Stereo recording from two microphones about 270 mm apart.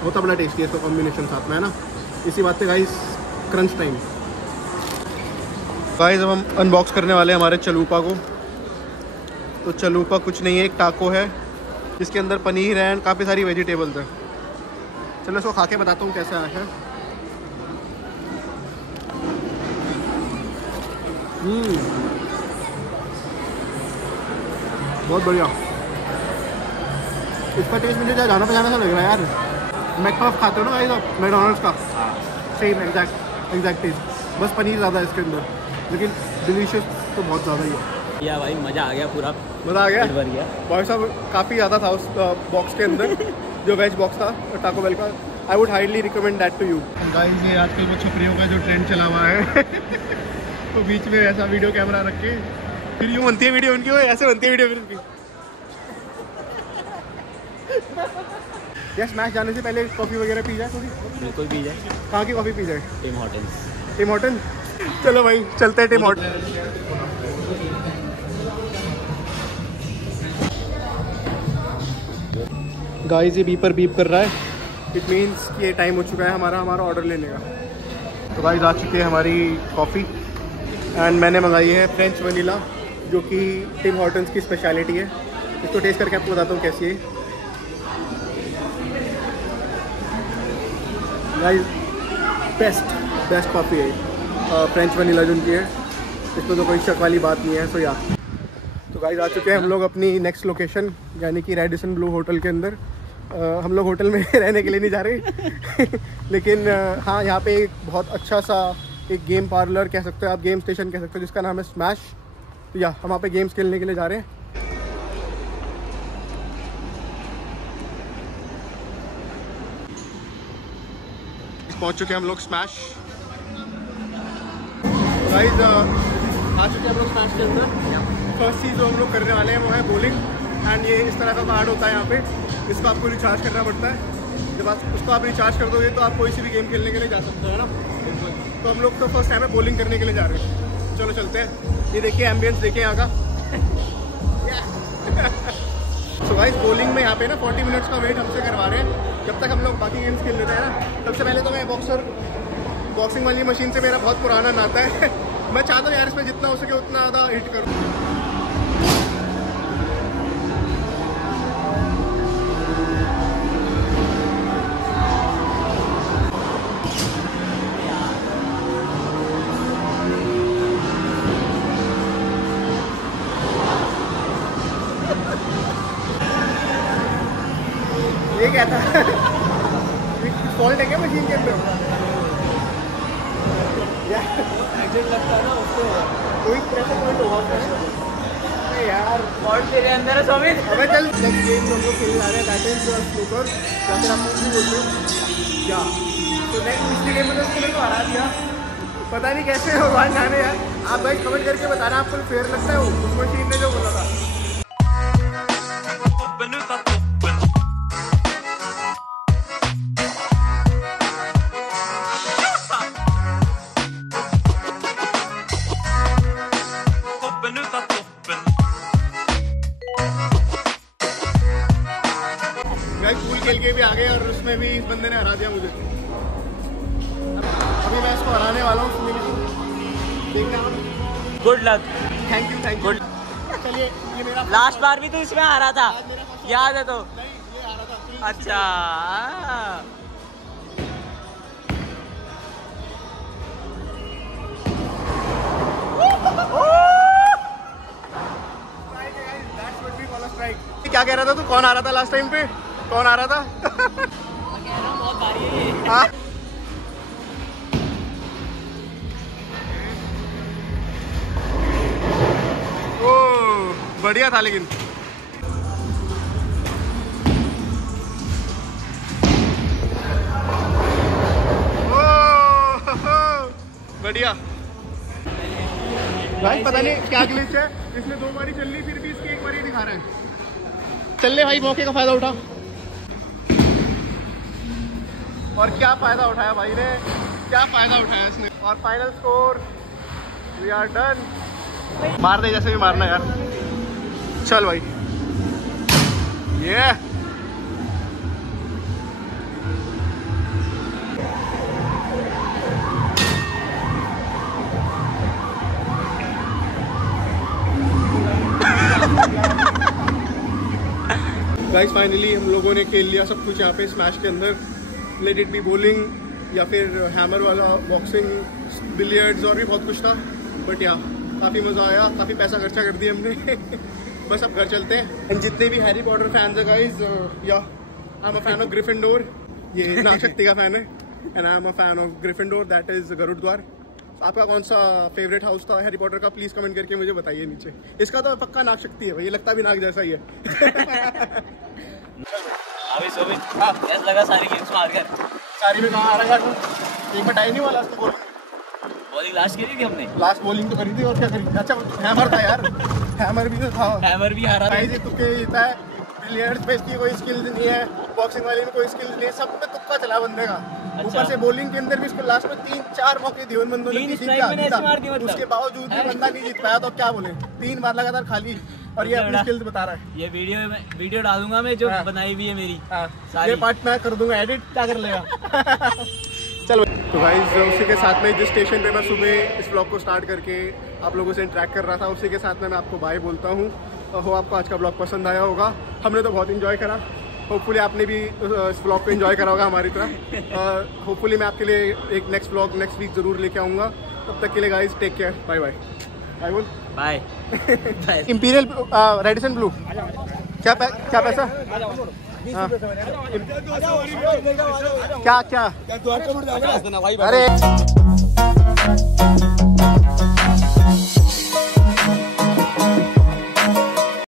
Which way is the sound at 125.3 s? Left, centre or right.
Centre.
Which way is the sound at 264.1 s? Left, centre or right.
Centre.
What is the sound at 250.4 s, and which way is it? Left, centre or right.
A man's voice, centre.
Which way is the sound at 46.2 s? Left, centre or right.
Centre.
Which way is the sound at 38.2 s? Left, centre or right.
Centre.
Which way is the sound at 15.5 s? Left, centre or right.
Right.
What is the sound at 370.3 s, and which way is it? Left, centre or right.
A man's voice, right.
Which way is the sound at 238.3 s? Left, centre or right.
Centre.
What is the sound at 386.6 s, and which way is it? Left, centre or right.
Speech, centre.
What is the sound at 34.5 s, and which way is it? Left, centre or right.
Speech, centre.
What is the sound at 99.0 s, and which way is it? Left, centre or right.
Speech, centre.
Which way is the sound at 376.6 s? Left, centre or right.
Right.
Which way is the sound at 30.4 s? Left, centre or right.
Centre.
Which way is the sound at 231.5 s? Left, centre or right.
Right.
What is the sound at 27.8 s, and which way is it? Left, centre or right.
Speech, centre.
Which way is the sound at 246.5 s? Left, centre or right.
Centre.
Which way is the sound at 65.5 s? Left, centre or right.
Centre.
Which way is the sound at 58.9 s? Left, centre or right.
Centre.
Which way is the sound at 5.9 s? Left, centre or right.
Centre.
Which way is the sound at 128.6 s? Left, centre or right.
Centre.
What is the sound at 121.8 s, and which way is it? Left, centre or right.
Speech, centre.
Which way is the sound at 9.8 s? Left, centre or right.
Centre.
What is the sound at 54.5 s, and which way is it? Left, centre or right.
A man's voice, right.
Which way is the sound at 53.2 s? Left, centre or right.
Centre.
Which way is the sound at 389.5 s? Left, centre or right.
Centre.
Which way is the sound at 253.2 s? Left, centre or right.
Centre.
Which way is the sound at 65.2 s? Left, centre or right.
Right.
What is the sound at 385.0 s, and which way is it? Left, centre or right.
A man's voice, centre.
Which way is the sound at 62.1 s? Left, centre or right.
Centre.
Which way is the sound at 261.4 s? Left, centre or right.
Centre.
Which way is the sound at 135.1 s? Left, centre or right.
Centre.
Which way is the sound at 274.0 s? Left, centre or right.
Centre.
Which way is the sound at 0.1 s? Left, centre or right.
Centre.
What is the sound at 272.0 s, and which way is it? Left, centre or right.
Cat, centre.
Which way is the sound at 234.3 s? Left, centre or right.
Centre.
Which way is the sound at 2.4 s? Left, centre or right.
Centre.